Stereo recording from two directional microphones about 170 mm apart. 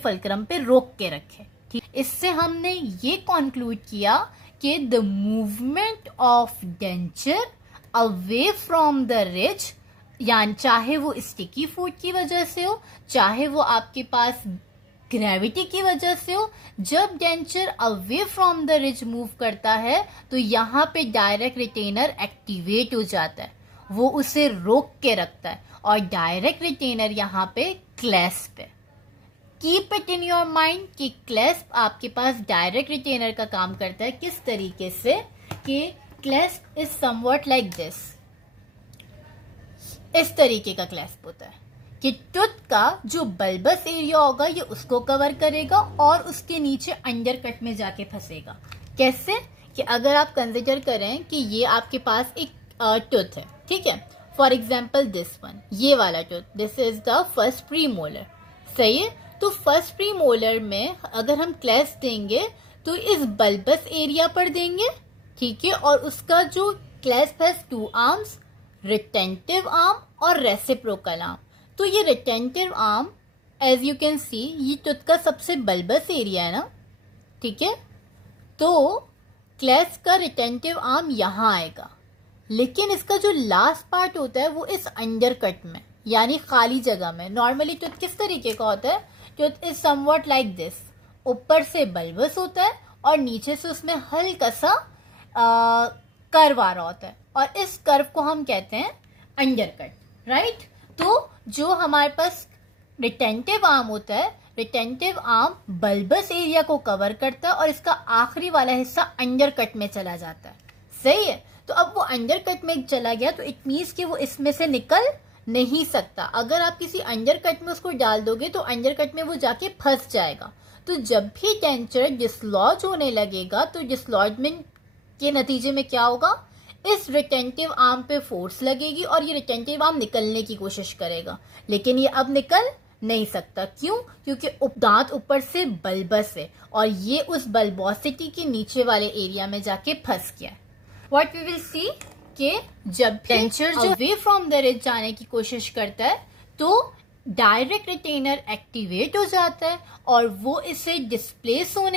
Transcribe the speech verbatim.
Fulcrum पे रोक के रखे। ठीक, इससे हमने ये कॉन्क्लूड किया कि the movement of denture away from the ridge, यानी चाहे वो स्टिकी फूड की वजह से हो, चाहे वो आपके पास ग्रेविटी की वजह से हो, जब denture away from the ridge move करता है तो यहाँ पे डायरेक्ट रिटेनर एक्टिवेट हो जाता है, वो उसे रोक के रखता है, और डायरेक्ट रिटेनर यहाँ पे क्लैस्प है। Keep it in your mind कि क्लैस्प आपके पास डायरेक्ट रिटेनर का काम करता है। किस तरीके से कि clasp is somewhat like this, इस तरीके का क्लैस्प होता है कि टूथ का जो बल्बस एरिया होगा ये उसको कवर करेगा और उसके नीचे अंडर कट में जाके फंसेगा। कैसे कि अगर आप कंसिडर करें कि ये आपके पास एक टूथ है, ठीक है, फॉर एग्जाम्पल दिस वन, ये वाला tooth, this is the first pre molar, सही है। तो फर्स्ट प्री मोलर में अगर हम क्लैस्प देंगे तो इस बल्बस एरिया पर देंगे, ठीक है, और उसका जो क्लैस्प है टू आर्म्स, रिटेंटिव आर्म और रेसिप्रोकल आर्म। तो ये retentive arm as you can see ये टूथ का सबसे बल्बस एरिया है ना, ठीक है, तो क्लैस्प का रिटेंटिव आर्म यहाँ आएगा, लेकिन इसका जो लास्ट पार्ट होता है वो इस अंडर कट में, यानी खाली जगह में। नॉर्मली टूथ किस तरीके का होता है, tooth is somewhat like this, ऊपर से बल्बस होता है और नीचे से उसमें हल्का सा कर्व आ रहा होता है, और इस कर्व को हम कहते हैं अंडर कट, राइट। तो जो हमारे पास रिटेंटिव आर्म होता है, रिटेंटिव आर्म बल्बस एरिया को कवर करता है और इसका आखिरी वाला हिस्सा अंडर कट में चला जाता है, सही है। तो अब वो अंडर कट में चला गया तो इट मीन्स कि वो इसमें से निकल नहीं सकता। अगर आप किसी अंडर कट में उसको डाल दोगे तो अंडर कट में वो जाके फंस जाएगा। तो जब भी डेंचर डिसलॉज होने लगेगा तो डिसलॉजमेंट के नतीजे में क्या होगा, इस रिटेंटिव आर्म पे फोर्स लगेगी और ये रिटेंटिव आर्म निकलने की कोशिश करेगा, लेकिन ये अब निकल नहीं सकता। क्यों? क्योंकि दांत ऊपर से बल्बस है और ये उस बल्बोसिटी के नीचे वाले एरिया में जाके फंस गया। व्हाट वी विल सी कि जब डेंचर जो अवे फ्रॉम द रिज जाने की कोशिश करता है तो डायरेक्ट रिटेनर एक्टिवेट हो जाता है और वो इसे डिस्प्लेस होने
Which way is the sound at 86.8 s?
20° left (ahead or behind).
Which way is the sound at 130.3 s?
20° left (ahead or behind).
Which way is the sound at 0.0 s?
10° left (ahead or behind).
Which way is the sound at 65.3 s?
25° left (ahead or behind).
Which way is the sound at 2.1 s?
20° left (ahead or behind).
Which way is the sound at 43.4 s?
20° left (ahead or behind).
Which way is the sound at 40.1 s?
25° left (ahead or behind).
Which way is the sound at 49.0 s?
15° left (ahead or behind).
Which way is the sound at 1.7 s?
20° left (ahead or behind).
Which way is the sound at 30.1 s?
25° left (ahead or behind).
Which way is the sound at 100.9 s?
30° left (ahead or behind).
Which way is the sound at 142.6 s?
25° left (ahead or behind).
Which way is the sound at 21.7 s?
20° left (ahead or behind).